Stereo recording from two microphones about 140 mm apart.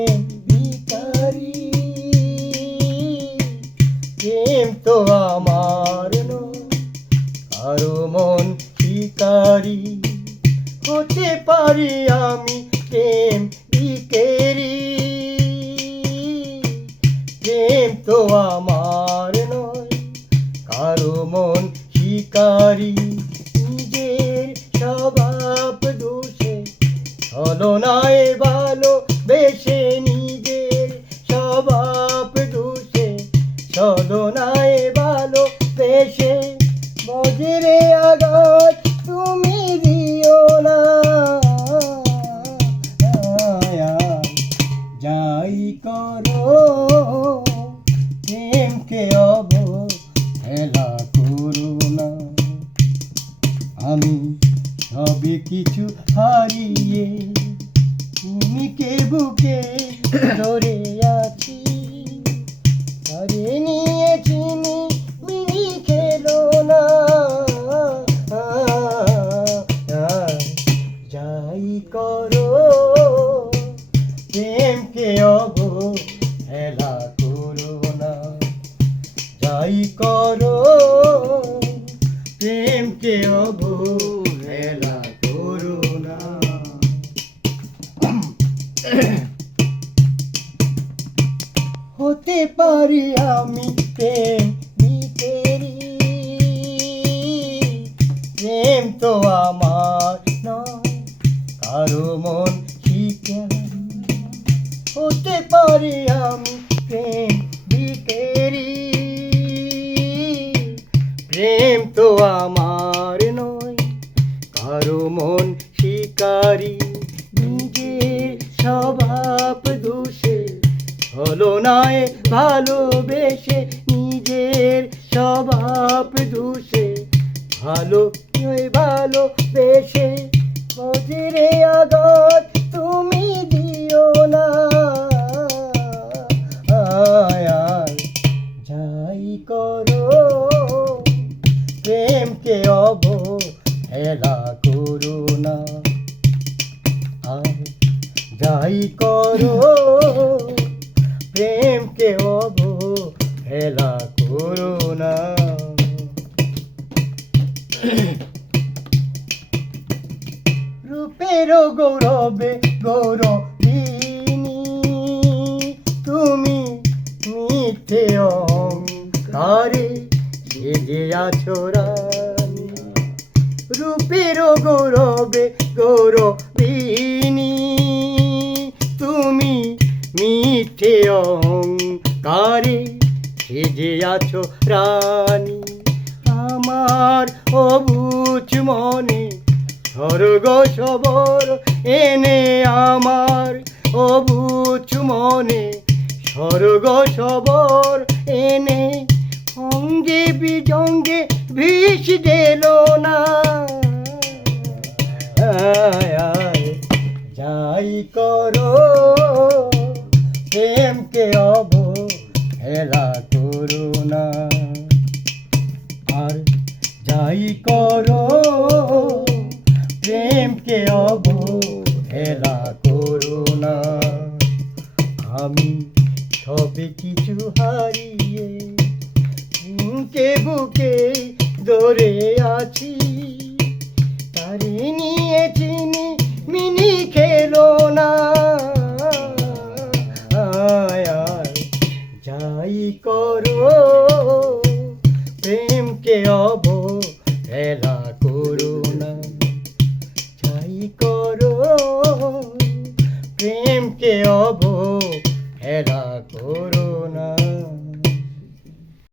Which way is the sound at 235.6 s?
10° left (ahead or behind).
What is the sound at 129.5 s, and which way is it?
Music, 15° right (ahead or behind).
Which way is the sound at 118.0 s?
10° right (ahead or behind).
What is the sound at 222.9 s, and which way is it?
Music, centre (ahead or behind).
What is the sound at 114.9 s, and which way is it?
Music, 10° right (ahead or behind).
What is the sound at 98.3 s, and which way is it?
Music, 5° right (ahead or behind).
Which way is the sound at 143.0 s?
5° right (ahead or behind).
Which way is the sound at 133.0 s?
20° right (ahead or behind).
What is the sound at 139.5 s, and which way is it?
Music, 30° right (ahead or behind).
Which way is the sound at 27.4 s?
Centre (ahead or behind).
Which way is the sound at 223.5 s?
10° right (ahead or behind).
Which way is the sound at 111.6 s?
15° right (ahead or behind).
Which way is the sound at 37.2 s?
20° right (ahead or behind).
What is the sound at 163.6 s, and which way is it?
Music, 20° right (ahead or behind).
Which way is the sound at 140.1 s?
15° right (ahead or behind).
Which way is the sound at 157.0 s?
20° left (ahead or behind).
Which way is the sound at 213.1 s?
5° right (ahead or behind).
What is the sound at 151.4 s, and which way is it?
Music, 15° right (ahead or behind).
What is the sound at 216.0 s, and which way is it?
Music, 10° right (ahead or behind).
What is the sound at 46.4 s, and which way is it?
Music, 25° right (ahead or behind).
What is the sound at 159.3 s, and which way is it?
Music, 15° left (ahead or behind).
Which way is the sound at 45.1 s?
40° right (ahead or behind).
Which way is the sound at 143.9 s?
25° right (ahead or behind).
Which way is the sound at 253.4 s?
5° right (ahead or behind).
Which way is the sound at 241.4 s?
25° left (ahead or behind).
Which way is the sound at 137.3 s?
30° right (ahead or behind).